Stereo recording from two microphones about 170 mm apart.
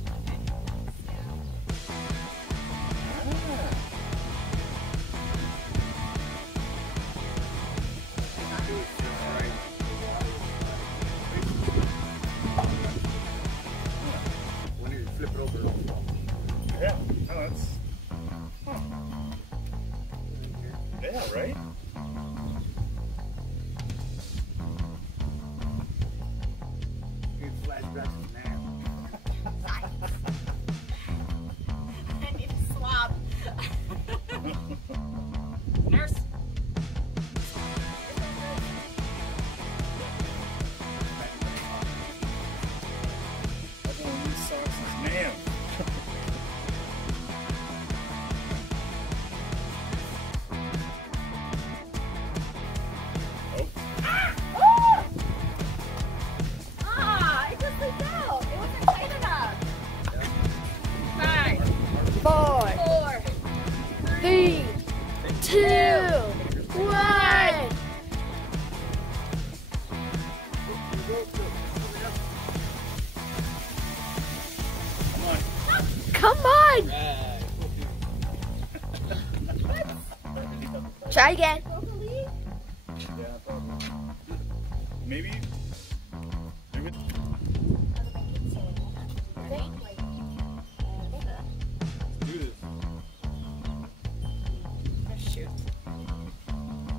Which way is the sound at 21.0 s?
55° right (ahead or behind).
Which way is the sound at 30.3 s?
Centre (ahead or behind).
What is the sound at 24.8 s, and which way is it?
Music, centre (ahead or behind).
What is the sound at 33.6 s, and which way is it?
Music, centre (ahead or behind).